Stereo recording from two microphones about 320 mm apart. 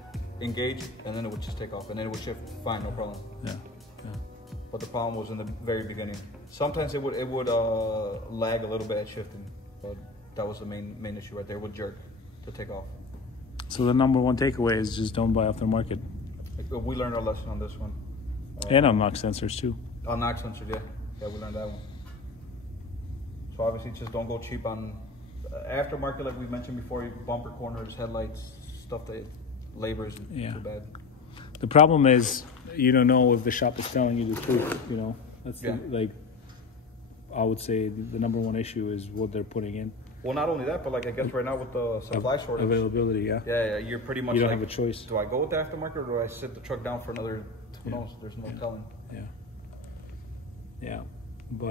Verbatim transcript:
engage, and then it would just take off, and then it would shift fine, no problem. Yeah, yeah. But the problem was in the very beginning. Sometimes it would it would uh, lag a little bit at shifting, but that was the main main issue right there. It would jerk to take off. So the number one takeaway is just don't buy off the market. We learned our lesson on this one. Uh, and on knock sensors too. On knock sensors, yeah, yeah, we learned that one. So obviously, just don't go cheap on uh, aftermarket, like we mentioned before. Bumper corners, headlights, stuff that labor is yeah. too bad. The problem is you don't know if the shop is telling you the truth. You know, that's yeah. the, like I would say the number one issue is what they're putting in. Well, not only that, but like I guess right now with the supply shortage, availability, yeah, yeah, yeah, you're pretty much you don't like, have a choice. Do I go with the aftermarket or do I sit the truck down for another? Who yeah. knows? There's no yeah. telling. Yeah. Yeah.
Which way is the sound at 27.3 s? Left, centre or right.
Centre.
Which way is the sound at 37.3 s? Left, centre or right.
Left.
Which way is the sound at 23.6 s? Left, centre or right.
Centre.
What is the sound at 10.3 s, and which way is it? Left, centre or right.
A man's voice, centre.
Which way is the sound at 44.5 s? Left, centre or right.
Centre.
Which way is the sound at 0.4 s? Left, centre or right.
Centre.